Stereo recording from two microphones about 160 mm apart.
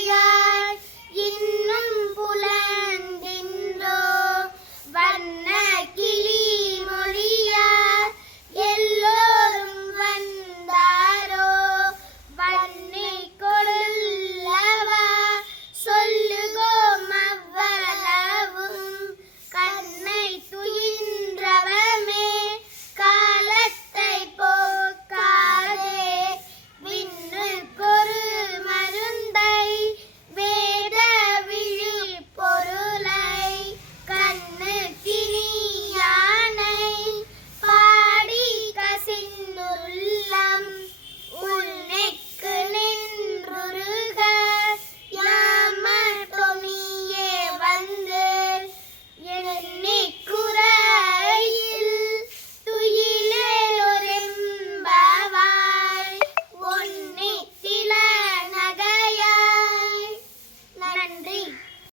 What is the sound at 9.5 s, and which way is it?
Child singing, 30° right (ahead or behind).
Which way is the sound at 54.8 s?
10° right (ahead or behind).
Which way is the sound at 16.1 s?
35° right (ahead or behind).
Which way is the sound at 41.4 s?
10° right (ahead or behind).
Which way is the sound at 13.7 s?
10° right (ahead or behind).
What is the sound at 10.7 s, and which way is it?
Child singing, 10° right (ahead or behind).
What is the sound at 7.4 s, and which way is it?
Child singing, 30° right (ahead or behind).